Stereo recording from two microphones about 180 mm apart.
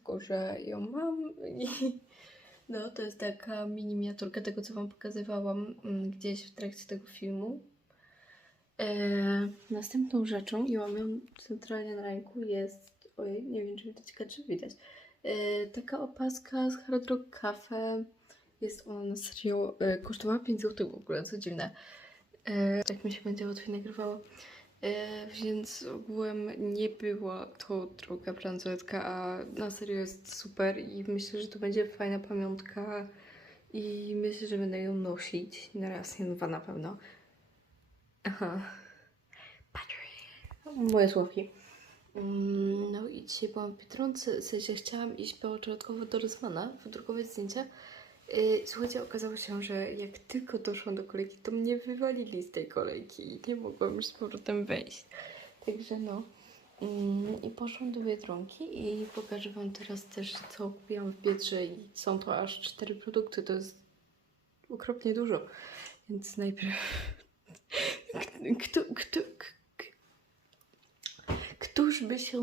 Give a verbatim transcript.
tylko że ją mam i no to jest taka mini miniaturka tego, co Wam pokazywałam gdzieś w trakcie tego filmu. Eee, następną rzeczą, i mam ją centralnie na ręku, jest, ojej, nie wiem, czy widać, czy widać, eee, taka opaska z Hard Rock Cafe. Jest ona na serio, e, kosztowała pięć złotych w ogóle, co dziwne. E, tak mi się będzie łatwiej nagrywało. E, więc ogółem nie była to droga bransoletka, a na serio jest super i myślę, że to będzie fajna pamiątka i myślę, że będę ją nosić na raz, nie dwa na pewno. Aha. Battery. Moje słówki. No i dzisiaj byłam w Biedronce, w sensie chciałam iść początkowo do Rossmana, wydrukować zdjęcia. Słuchajcie, okazało się, że jak tylko doszłam do kolejki, to mnie wywalili z tej kolejki i nie mogłam już z powrotem wejść. Także no. I poszłam do Biedronki i pokażę Wam teraz też, co kupiłam w Biedrze i są to aż cztery produkty, to jest okropnie dużo. Więc najpierw... Kto, kto, kto, Któż by się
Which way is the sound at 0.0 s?
20° left (ahead or behind).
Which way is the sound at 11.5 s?
15° left (ahead or behind).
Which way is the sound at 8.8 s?
10° left (ahead or behind).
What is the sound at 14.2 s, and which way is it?
Speech, 30° left (ahead or behind).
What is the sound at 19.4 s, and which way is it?
Speech, 30° left (ahead or behind).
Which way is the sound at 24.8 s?
Centre (ahead or behind).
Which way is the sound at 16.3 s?
Centre (ahead or behind).